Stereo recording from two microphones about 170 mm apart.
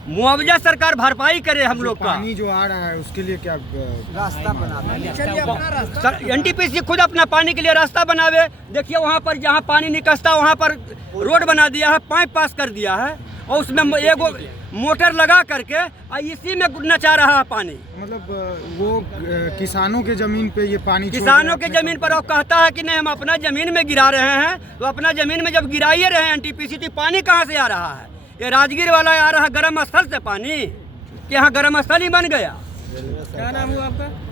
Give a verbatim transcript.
मुआवजा सरकार भरपाई करे हम लोग का। पानी जो आ रहा है उसके लिए क्या रास्ता बनावे? एनटीपीसी खुद अपना पानी के लिए रास्ता बनावे। देखिए वहाँ पर जहाँ पानी निकलता वहाँ पर रोड बना दिया है, पाइप पास कर दिया है और उसमें एगो मोटर लगा करके इसी में नचा रहा है पानी। मतलब वो किसानों के जमीन पे ये पानी किसानों के जमीन पर और कहता है कि नहीं हम अपना जमीन में गिरा रहे हैं, तो अपना जमीन में जब गिराइए रहे हैं एनटीपीसी तो पानी कहाँ से आ रहा है? ये राजगीर वाला आ रहा है गर्म स्थल से पानी, कि यहाँ गर्म स्थल ही बन गया। क्या नाम हुआ आपका?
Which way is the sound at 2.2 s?
80° left.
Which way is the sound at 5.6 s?
60° left (ahead or behind).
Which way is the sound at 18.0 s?
70° left (ahead or behind).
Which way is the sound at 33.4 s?
90° left.